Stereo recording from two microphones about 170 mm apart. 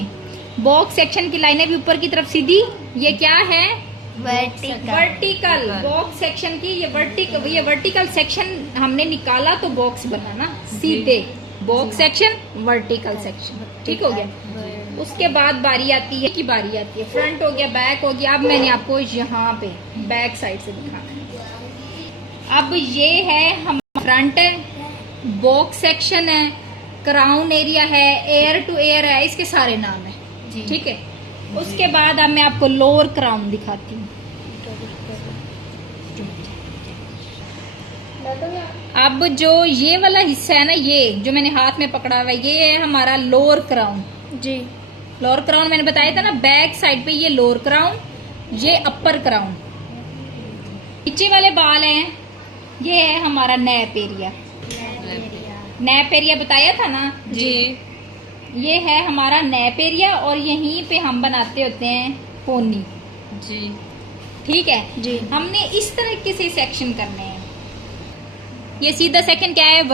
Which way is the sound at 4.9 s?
50° right (ahead or behind).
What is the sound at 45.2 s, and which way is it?
A woman's voice, 70° right (ahead or behind).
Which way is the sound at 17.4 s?
50° right (ahead or behind).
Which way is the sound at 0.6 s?
50° right (ahead or behind).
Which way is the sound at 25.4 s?
75° right (ahead or behind).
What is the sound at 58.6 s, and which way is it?
A woman's voice, 45° right (ahead or behind).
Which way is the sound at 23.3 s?
45° right (ahead or behind).